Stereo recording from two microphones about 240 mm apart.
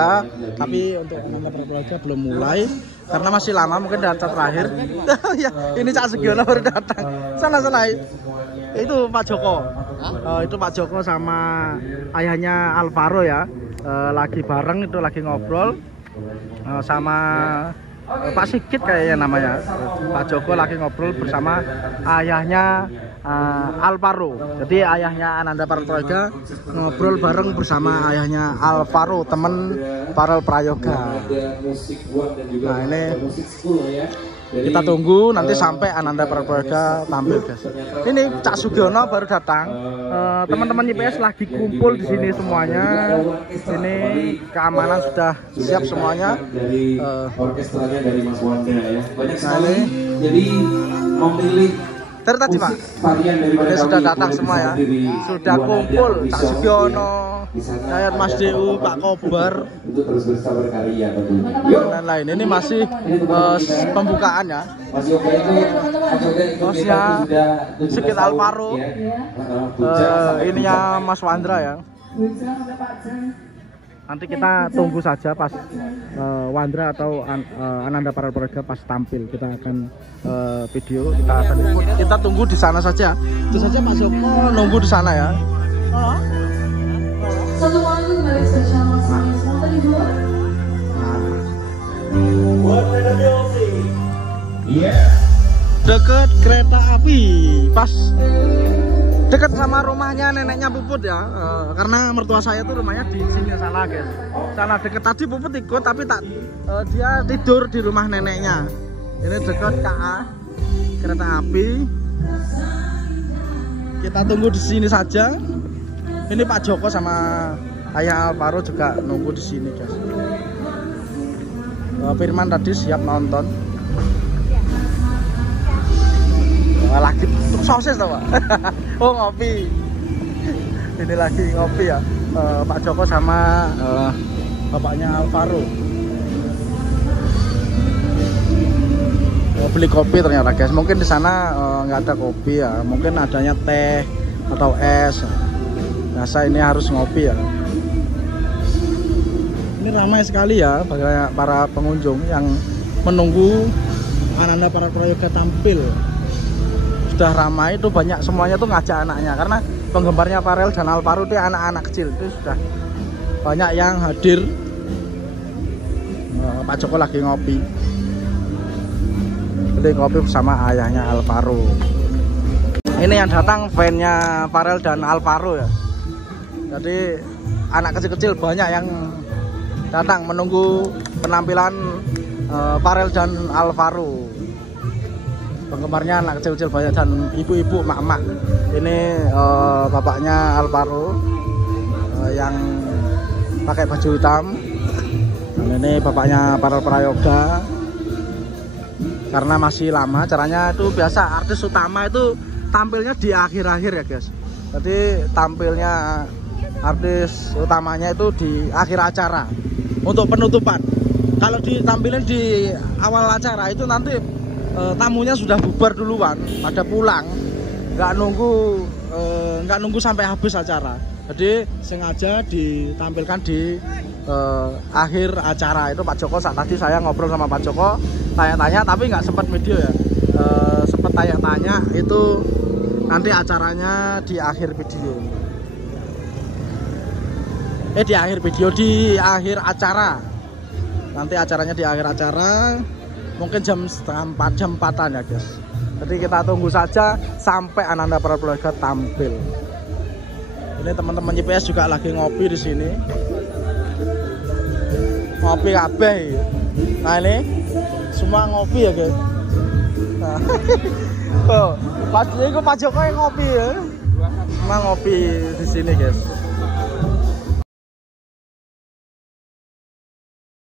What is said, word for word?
Tapi untuk nonton keluarga belum mulai karena masih lama, mungkin data terakhir. Ya, ini Cak Sugiono baru datang. Salah-salah. Itu Pak Joko. Uh, itu Pak Joko sama ayahnya Alvaro ya. Uh, lagi bareng itu lagi ngobrol uh, sama uh, Pak Sigit kayaknya namanya. Pak Joko lagi ngobrol bersama ayahnya uh, Alvaro. Jadi ayahnya Ananda Paraprayoga ngobrol bareng bersama ayahnya Alvaro, temen Farel Prayoga. Nah ini kita tunggu nanti sampai Ananda Paraprayoga tampil guys. Ini Cak Sugiono baru datang. Teman-teman uh, Y P S lagi kumpul di sini semuanya. Ini keamanan sudah siap semuanya. Uh, Orkestranya dari Mas Wanda ya. Banyak sekali. Jadi memilih. Dari tadi Pak. Ini sudah datang semua ya. Sudah kumpul Cak Sugiono, Dayat Mas Deu, Pak Kobar, dan lain-lain. Ini masih uh, pembukaan ya. Bosnya Sigit Alvaro, uh, ininya Mas Wandra ya. Nanti kita tunggu saja pas uh, Wandra atau An uh, Ananda Paraprayoga pas tampil, kita akan uh, video, kita akan kita tunggu di sana saja. Itu saja Pak Joko nunggu di sana ya. Oh. Satu lagu dari spesial Mas Anies mau tadi dua. Yeah. Dekat kereta api, pas dekat sama rumahnya neneknya Puput ya. Uh, karena mertua saya tuh rumahnya di sini sana guys. Sana deket, tadi Puput ikut tapi tak uh, dia tidur di rumah neneknya. Ini dekat K A kereta api. Kita tunggu di sini saja. Ini Pak Joko sama ayah Alvaro juga nunggu di sini guys. Uh, Firman tadi siap nonton. Uh, lagi sosis tau Pak. Oh ngopi. Ini lagi ngopi ya. Uh, Pak Joko sama uh, bapaknya Alvaro. Uh, beli kopi ternyata guys. Mungkin di sana nggak uh, ada kopi ya. Mungkin adanya teh atau es. Biasa ini harus ngopi ya. Ini ramai sekali ya bagi para pengunjung yang menunggu Ananda Paraprayoga tampil. Sudah ramai itu, banyak semuanya tuh ngajak anaknya karena penggemarnya Farel dan Alvaro itu anak-anak kecil itu sudah banyak yang hadir. Nah, Pak Joko lagi ngopi. Beli kopi bersama ayahnya Alvaro. Ini yang datang fansnya Farel dan Alvaro ya. Jadi anak kecil-kecil banyak yang datang menunggu penampilan uh, Farel dan Alvaro. Penggemarnya anak kecil-kecil banyak dan ibu-ibu, mak-mak. Ini uh, bapaknya Alvaro uh, yang pakai baju hitam. Dan ini bapaknya Farel Prayoga. Karena masih lama, caranya itu biasa artis utama itu tampilnya di akhir-akhir ya guys. Jadi tampilnya artis utamanya itu di akhir acara untuk penutupan. Kalau ditampilin di awal acara itu nanti e, tamunya sudah bubar duluan, pada pulang, nggak nunggu e, nggak nunggu sampai habis acara. Jadi sengaja ditampilkan di e, akhir acara. Itu Pak Joko saat tadi saya ngobrol sama Pak Joko, tanya-tanya tapi nggak sempat video ya. E, sempat tanya-tanya itu nanti acaranya di akhir video. Eh di akhir video, di akhir acara. Nanti acaranya di akhir acara. Mungkin jam setengah empat, jam empatan ya guys. Jadi kita tunggu saja sampai Ananda Paraprayoga tampil. Ini teman-teman Y P S juga lagi ngopi di sini. Ngopi kabeh. Nah ini semua ngopi ya guys. Nah. Tuh, pas itu Pak Joko yang ngopi ya. Semua ngopi di sini guys.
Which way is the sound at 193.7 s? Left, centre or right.
Centre.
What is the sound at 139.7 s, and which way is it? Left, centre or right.
A man's voice, left.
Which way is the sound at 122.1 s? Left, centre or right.
Left.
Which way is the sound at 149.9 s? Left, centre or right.
Left.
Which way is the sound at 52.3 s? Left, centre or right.
Centre.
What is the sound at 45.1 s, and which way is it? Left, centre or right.
A man's voice, centre.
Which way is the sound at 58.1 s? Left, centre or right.
Left.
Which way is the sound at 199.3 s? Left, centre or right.
Left.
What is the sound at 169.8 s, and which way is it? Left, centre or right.
Speech, centre.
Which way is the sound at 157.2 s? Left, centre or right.
Left.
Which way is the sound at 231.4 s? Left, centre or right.
Centre.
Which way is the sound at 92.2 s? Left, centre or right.
Left.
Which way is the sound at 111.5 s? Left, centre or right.
Centre.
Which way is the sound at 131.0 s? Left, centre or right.
Centre.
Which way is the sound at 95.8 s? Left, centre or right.
Left.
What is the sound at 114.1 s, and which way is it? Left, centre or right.
Speech, left.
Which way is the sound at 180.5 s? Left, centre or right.
Centre.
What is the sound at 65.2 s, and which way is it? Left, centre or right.
A man's voice, left.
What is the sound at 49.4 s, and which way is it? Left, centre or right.
A man's voice, centre.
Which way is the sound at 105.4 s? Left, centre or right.
Right.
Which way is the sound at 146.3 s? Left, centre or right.
Centre.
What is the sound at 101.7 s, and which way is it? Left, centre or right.
Speech, left.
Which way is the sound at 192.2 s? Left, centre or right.
Centre.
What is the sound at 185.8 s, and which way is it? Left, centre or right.
Speech, centre.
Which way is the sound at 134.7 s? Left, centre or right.
Left.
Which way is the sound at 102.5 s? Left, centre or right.
Centre.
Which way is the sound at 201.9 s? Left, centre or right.
Centre.